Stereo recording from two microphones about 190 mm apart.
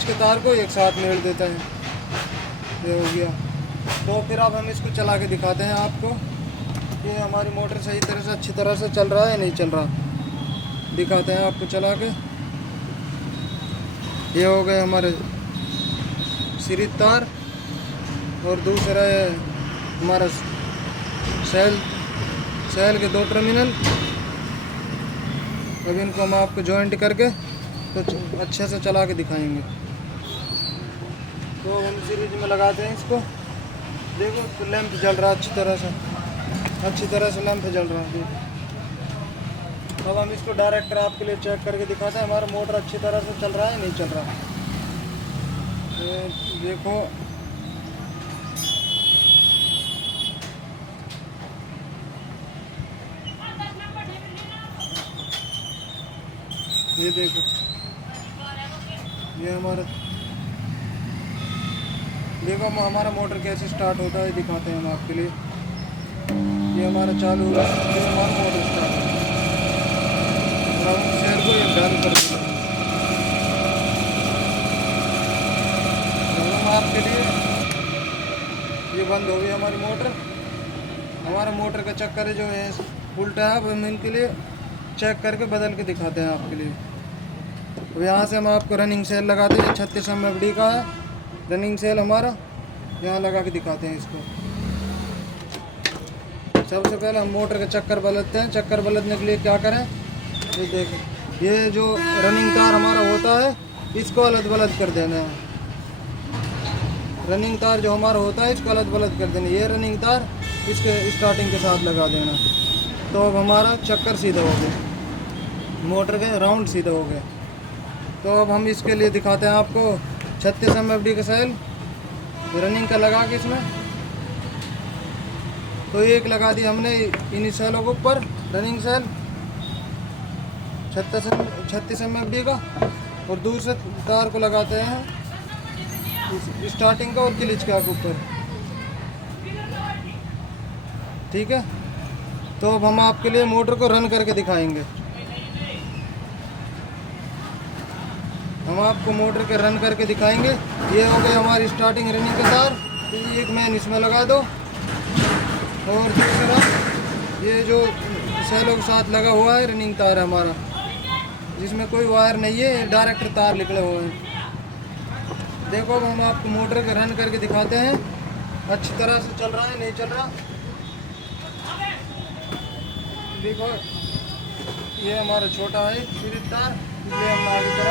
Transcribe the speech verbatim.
इसके तार को एक साथ मेल देता है, ये हो गया। तो फिर अब हम इसको चला के दिखाते हैं आपको कि हमारी मोटर सही तरह से अच्छी तरह से चल रहा है या नहीं चल रहा। दिखाते हैं आपको चला के। ये हो गए हमारे सीरीज तार और दूसरा है हमारा सेल सेल के दो टर्मिनल। अब इनको हम आपको जॉइंट करके तो अच्छे से चला के दिखाएंगे। तो हम सीरीज में लगाते हैं इसको। देखो तो लैंप जल रहा है अच्छी तरह से, अच्छी तरह से लैंप जल रहा है। अब हम इसको डायरेक्टर आपके लिए चेक करके दिखाते हैं हमारा मोटर अच्छी तरह से चल रहा है नहीं चल रहा। तो देखो ये देखो ये हमारा देखो हमारा मोटर कैसे स्टार्ट होता है दिखाते हैं हम आपके लिए। ये हमारा चालू हुआ, ये हमारा मोटर स्टार्ट है। शहर को ये डाल कर दिया तो हम आपके लिए ये बंद हो गई हमारी मोटर। हमारा मोटर का चक्कर जो है उल्टा है, अब हम इनके लिए चेक करके बदल के दिखाते हैं आपके लिए। तो यहाँ से हम आपको रनिंग सेल लगाते हैं, छत्तीस एम एफ डी का है रनिंग सेल हमारा, यहाँ लगा के दिखाते हैं इसको। सबसे पहले हम मोटर का चक्कर बदलते हैं। चक्कर बदलने के लिए क्या करें, ये देखें, ये जो रनिंग तार हमारा होता है इसको अलग बलद कर देना है। रनिंग तार जो हमारा होता है इसको अलग बलद कर देना। ये रनिंग तार इसके स्टार्टिंग के साथ लगा देना। तो अब हमारा चक्कर सीधा हो गया, मोटर के राउंड सीधा हो गया। तो अब हम इसके लिए दिखाते हैं आपको छत्तीस एम एफ डी का सेल रनिंग का लगा के इसमें। तो एक लगा दी हमने इन सेलों के ऊपर रनिंग सेल छत्तीस छत्तीस एम एफ डी का, और दूसरे तार को लगाते हैं स्टार्टिंग का और क्लिच का ऊपर। ठीक है, तो अब हम आपके लिए मोटर को रन करके दिखाएंगे। हम आपको मोटर के रन करके दिखाएंगे। ये हो गई हमारी स्टार्टिंग रनिंग के तार, तो एक मैन इसमें लगा दो, और दूसरा ये जो सेलों के साथ लगा हुआ है रनिंग तार है हमारा, जिसमें कोई वायर नहीं है, डायरेक्ट तार निकले हुए हैं। देखो अब हम आपको मोटर के रन करके दिखाते हैं अच्छी तरह से चल रहा है नहीं चल रहा। देखो ये हमारा छोटा है सीरीज तार, इसलिए हम आगे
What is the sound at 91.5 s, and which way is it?
Music, 50° left (ahead or behind).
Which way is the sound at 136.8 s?
35° left (ahead or behind).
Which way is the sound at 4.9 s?
45° left (ahead or behind).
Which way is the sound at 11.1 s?
45° left (ahead or behind).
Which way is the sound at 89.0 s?
60° left (ahead or behind).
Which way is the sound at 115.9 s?
40° left (ahead or behind).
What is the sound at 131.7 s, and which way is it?
Speech, 40° left (ahead or behind).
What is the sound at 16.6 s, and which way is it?
Speech, 60° left (ahead or behind).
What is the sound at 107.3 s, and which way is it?
Speech, 35° left (ahead or behind).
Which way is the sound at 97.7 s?
50° left (ahead or behind).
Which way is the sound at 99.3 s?
55° left (ahead or behind).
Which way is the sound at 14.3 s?
60° left (ahead or behind).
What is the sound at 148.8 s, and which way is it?
Speech, 50° left (ahead or behind).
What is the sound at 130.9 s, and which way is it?
Speech, 25° left (ahead or behind).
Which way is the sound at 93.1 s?
55° left (ahead or behind).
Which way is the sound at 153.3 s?
40° left (ahead or behind).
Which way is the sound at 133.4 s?
30° left (ahead or behind).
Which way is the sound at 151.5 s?
35° left (ahead or behind).